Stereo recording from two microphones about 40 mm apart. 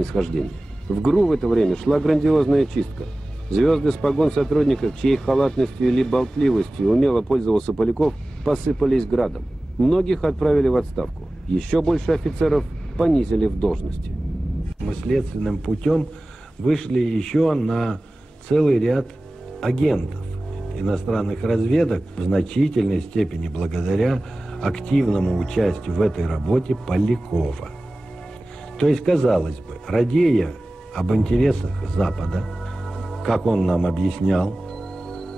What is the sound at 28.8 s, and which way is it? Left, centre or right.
A man's voice, centre.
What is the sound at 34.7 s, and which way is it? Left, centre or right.
Music, centre.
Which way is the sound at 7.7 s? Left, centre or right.
Centre.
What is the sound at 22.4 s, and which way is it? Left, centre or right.
Speech, centre.